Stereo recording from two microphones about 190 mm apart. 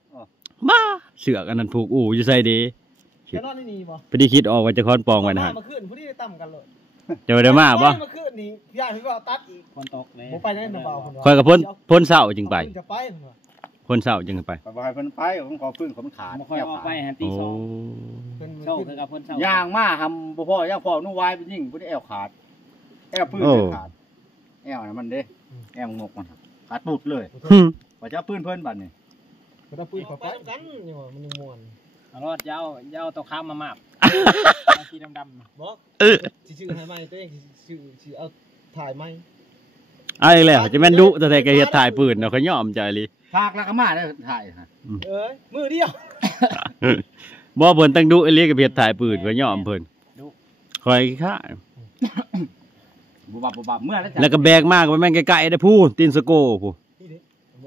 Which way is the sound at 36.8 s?
30° right (ahead or behind).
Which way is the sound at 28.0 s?
5° left (ahead or behind).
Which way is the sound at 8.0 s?
35° left (ahead or behind).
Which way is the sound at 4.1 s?
20° right (ahead or behind).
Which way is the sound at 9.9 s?
50° left (ahead or behind).